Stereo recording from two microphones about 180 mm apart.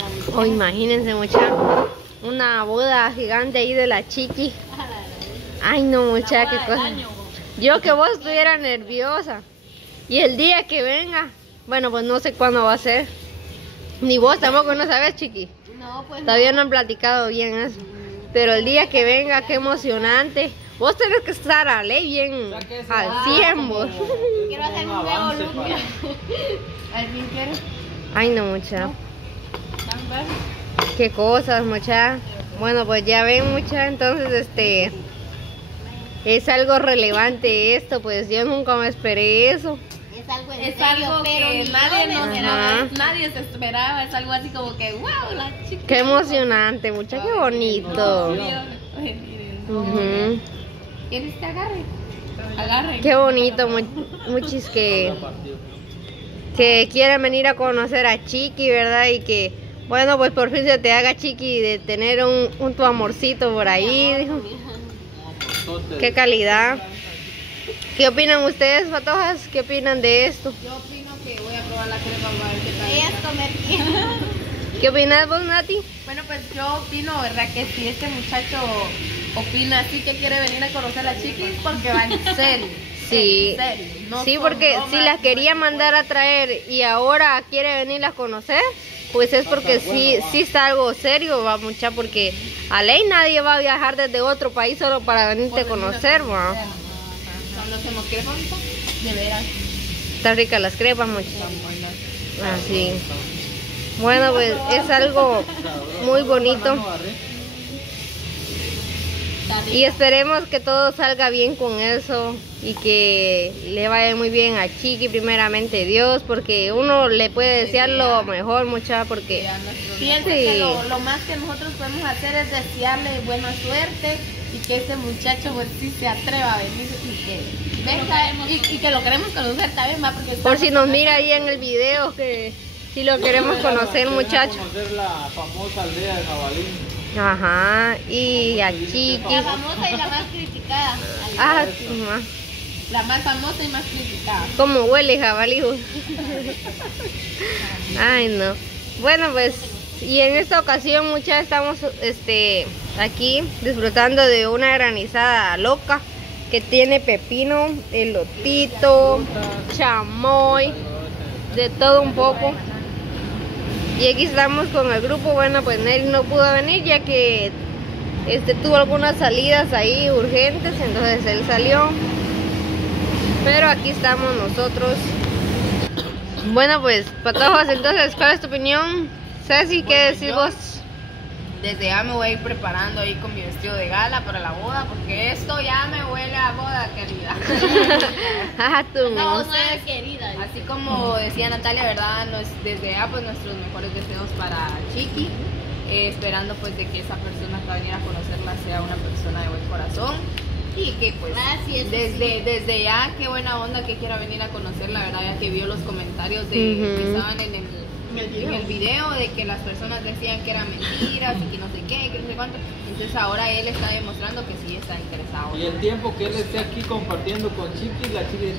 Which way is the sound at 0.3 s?
25° right (ahead or behind).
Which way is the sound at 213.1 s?
20° left (ahead or behind).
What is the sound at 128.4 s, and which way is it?
Speech, 25° right (ahead or behind).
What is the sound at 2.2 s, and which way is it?
Speech, 25° right (ahead or behind).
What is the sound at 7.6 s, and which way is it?
Speech, 25° right (ahead or behind).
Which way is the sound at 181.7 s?
Centre (ahead or behind).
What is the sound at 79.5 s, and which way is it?
A woman's voice, 20° right (ahead or behind).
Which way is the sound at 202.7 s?
15° left (ahead or behind).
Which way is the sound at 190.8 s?
15° left (ahead or behind).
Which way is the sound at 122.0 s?
20° right (ahead or behind).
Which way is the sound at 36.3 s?
15° right (ahead or behind).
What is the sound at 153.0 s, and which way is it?
Speech, centre (ahead or behind).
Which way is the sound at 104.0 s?
5° right (ahead or behind).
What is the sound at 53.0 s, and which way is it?
Speech, 15° right (ahead or behind).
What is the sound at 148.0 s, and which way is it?
Speech, 10° right (ahead or behind).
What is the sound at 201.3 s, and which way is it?
A woman's voice, 15° right (ahead or behind).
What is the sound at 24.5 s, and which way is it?
Speech, 10° right (ahead or behind).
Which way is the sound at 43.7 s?
30° right (ahead or behind).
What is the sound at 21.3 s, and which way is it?
A woman's voice, 10° right (ahead or behind).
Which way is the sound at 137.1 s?
10° right (ahead or behind).